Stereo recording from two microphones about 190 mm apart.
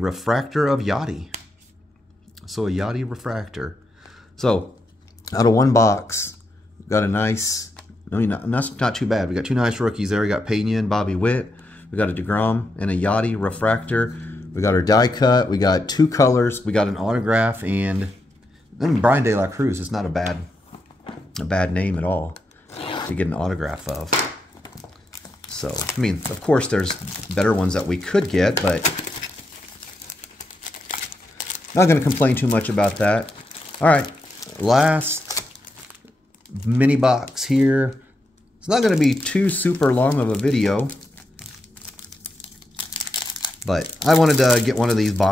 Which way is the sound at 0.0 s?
Centre (ahead or behind).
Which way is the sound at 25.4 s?
5° left (ahead or behind).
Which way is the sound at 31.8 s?
15° left (ahead or behind).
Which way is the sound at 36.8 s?
5° right (ahead or behind).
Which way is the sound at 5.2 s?
20° left (ahead or behind).